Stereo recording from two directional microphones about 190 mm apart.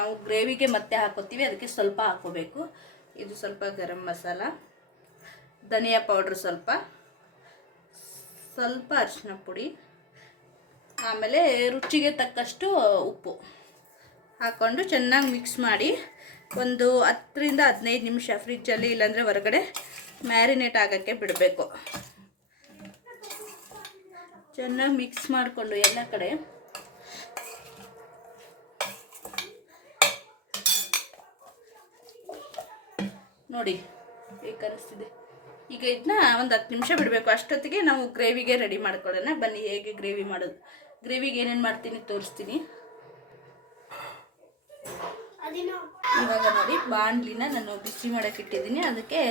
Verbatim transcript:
ನಾವು ಗ್ರೇವಿಗೆ ಮತ್ತೆ ಹಾಕೋತೀವಿ, ಅದಕ್ಕೆ ಸ್ವಲ್ಪ ಹಾಕೋಬೇಕು. ಇದು ಸ್ವಲ್ಪ ಗರಂ ಮಸಾಲ, ಧನಿಯಾ ಪೌಡ್ರ್ ಸ್ವಲ್ಪ, ಸ್ವಲ್ಪ ಅರಿಶಿನ ಪುಡಿ, ಆಮೇಲೆ ರುಚಿಗೆ ತಕ್ಕಷ್ಟು ಉಪ್ಪು ಹಾಕ್ಕೊಂಡು ಚೆನ್ನಾಗಿ ಮಿಕ್ಸ್ ಮಾಡಿ ಒಂದು ಹತ್ತರಿಂದ ಹದಿನೈದು ನಿಮಿಷ ಫ್ರಿಜ್ಜಲ್ಲಿ ಇಲ್ಲಾಂದರೆ ಹೊರಗಡೆ ಮ್ಯಾರಿನೇಟ್ ಆಗೋಕ್ಕೆ ಬಿಡಬೇಕು. ಚೆನ್ನಾಗಿ ಮಿಕ್ಸ್ ಮಾಡಿಕೊಂಡು ಎಲ್ಲ ಕಡೆ ನೋಡಿ ಹೇಗೆ ಕಾಣಿಸ್ತಿದೆ. ಈಗ ಇದನ್ನ ಒಂದು ಹತ್ತು ನಿಮಿಷ ಬಿಡಬೇಕು. ಅಷ್ಟೊತ್ತಿಗೆ ನಾವು ಗ್ರೇವಿಗೆ ರೆಡಿ ಮಾಡ್ಕೊಳ್ಳೋಣ. ಬನ್ನಿ ಹೇಗೆ ಗ್ರೇವಿ ಮಾಡೋದು. ಗ್ರೇವಿಗೆ ಏನೇನು ಮಾಡ್ತೀನಿ ತೋರಿಸ್ತೀನಿ. ಇವಾಗ ನೋಡಿ ಬಾಣಲಿನ ನಾನು ಬಿಸಿ ಮಾಡೋಕ್ಕೆ ಇಟ್ಟಿದ್ದೀನಿ. ಅದಕ್ಕೆ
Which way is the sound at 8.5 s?
60° left (ahead or behind).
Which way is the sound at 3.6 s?
60° left (ahead or behind).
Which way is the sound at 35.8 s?
50° left (ahead or behind).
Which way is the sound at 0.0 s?
45° left (ahead or behind).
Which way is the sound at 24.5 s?
55° left (ahead or behind).